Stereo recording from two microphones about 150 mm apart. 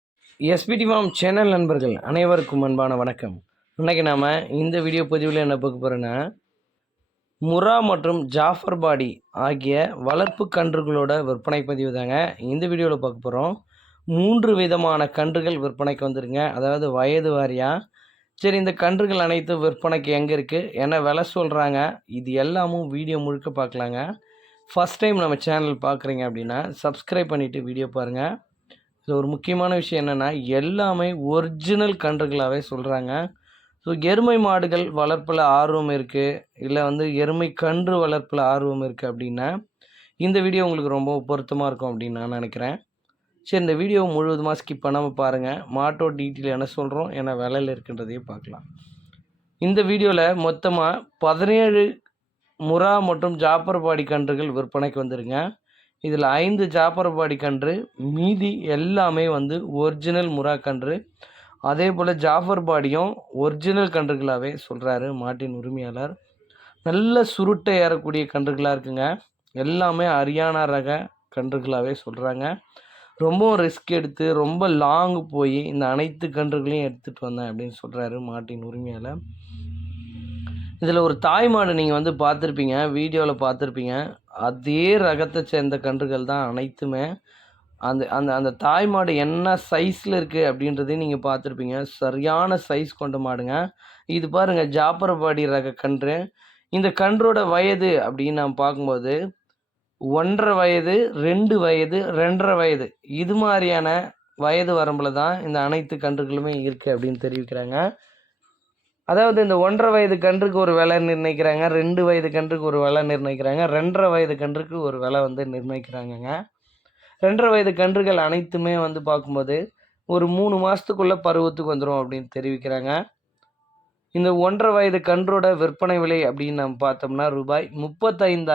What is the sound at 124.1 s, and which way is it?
A man's voice, centre (ahead or behind).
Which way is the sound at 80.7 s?
Centre (ahead or behind).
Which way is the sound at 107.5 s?
20° right (ahead or behind).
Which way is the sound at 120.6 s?
Centre (ahead or behind).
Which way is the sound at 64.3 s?
Centre (ahead or behind).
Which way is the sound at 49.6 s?
Centre (ahead or behind).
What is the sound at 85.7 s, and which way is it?
Speech, 5° left (ahead or behind).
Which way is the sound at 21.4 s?
Centre (ahead or behind).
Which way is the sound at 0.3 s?
10° right (ahead or behind).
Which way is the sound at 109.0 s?
10° right (ahead or behind).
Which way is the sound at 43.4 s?
Centre (ahead or behind).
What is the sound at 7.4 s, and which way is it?
A man's voice, centre (ahead or behind).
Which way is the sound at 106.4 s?
25° right (ahead or behind).